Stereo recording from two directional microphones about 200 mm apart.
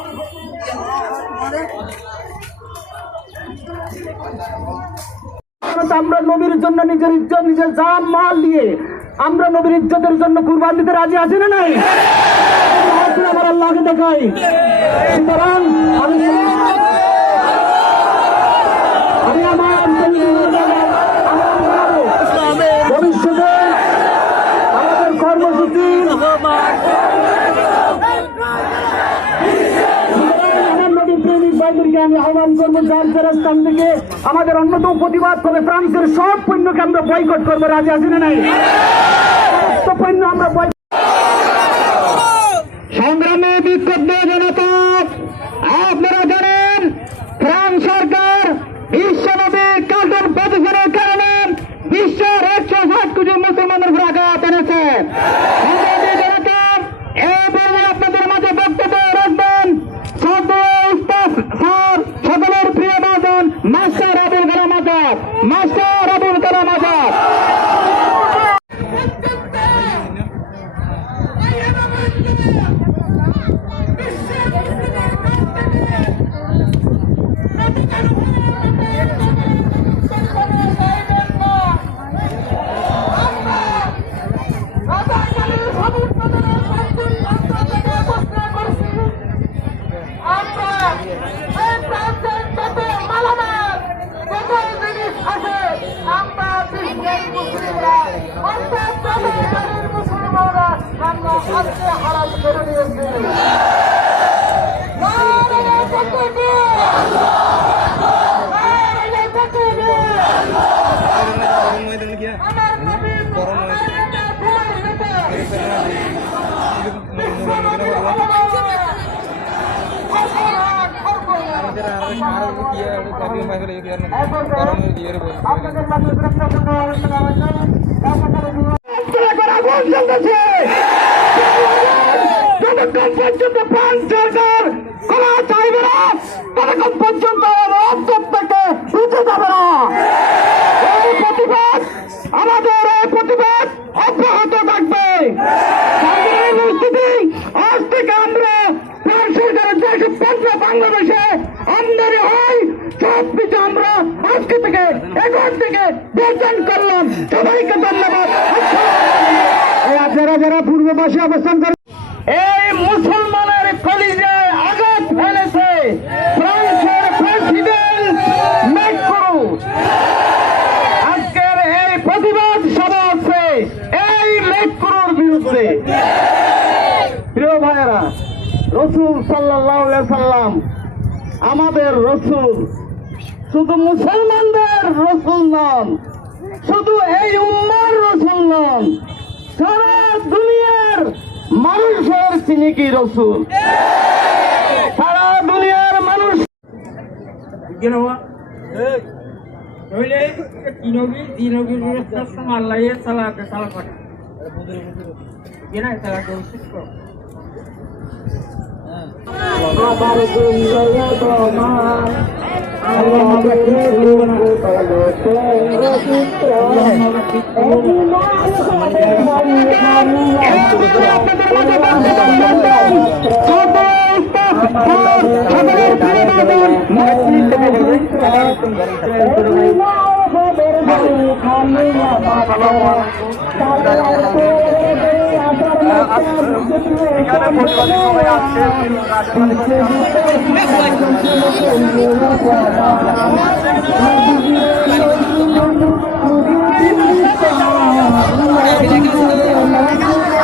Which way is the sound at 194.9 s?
35° right (ahead or behind).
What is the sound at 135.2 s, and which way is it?
Speech, 60° right (ahead or behind).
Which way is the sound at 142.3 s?
50° right (ahead or behind).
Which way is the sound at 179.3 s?
45° right (ahead or behind).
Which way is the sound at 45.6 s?
55° right (ahead or behind).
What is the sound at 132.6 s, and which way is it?
Music, 55° right (ahead or behind).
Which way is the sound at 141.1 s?
30° right (ahead or behind).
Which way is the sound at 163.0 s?
50° right (ahead or behind).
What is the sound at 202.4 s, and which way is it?
A woman's voice, 15° left (ahead or behind).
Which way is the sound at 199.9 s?
30° left (ahead or behind).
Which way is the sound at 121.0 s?
30° right (ahead or behind).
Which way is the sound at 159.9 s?
45° right (ahead or behind).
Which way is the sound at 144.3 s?
60° right (ahead or behind).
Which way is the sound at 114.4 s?
45° right (ahead or behind).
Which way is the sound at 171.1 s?
45° right (ahead or behind).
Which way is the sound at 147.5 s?
40° right (ahead or behind).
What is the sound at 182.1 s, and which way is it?
Speech, 45° right (ahead or behind).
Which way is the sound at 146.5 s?
55° right (ahead or behind).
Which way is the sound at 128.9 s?
40° right (ahead or behind).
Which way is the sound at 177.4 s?
45° right (ahead or behind).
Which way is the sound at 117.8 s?
35° right (ahead or behind).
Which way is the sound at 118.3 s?
45° right (ahead or behind).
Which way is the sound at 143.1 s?
35° right (ahead or behind).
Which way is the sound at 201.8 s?
40° left (ahead or behind).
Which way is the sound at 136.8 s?
30° right (ahead or behind).